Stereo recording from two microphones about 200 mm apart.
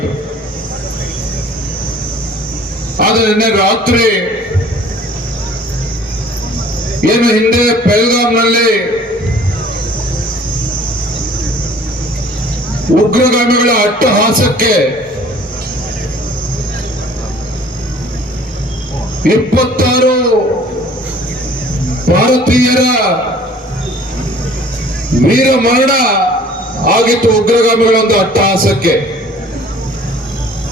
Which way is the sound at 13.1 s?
45° right (ahead or behind).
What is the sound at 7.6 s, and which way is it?
A man's voice, 45° right (ahead or behind).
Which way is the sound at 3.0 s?
45° right (ahead or behind).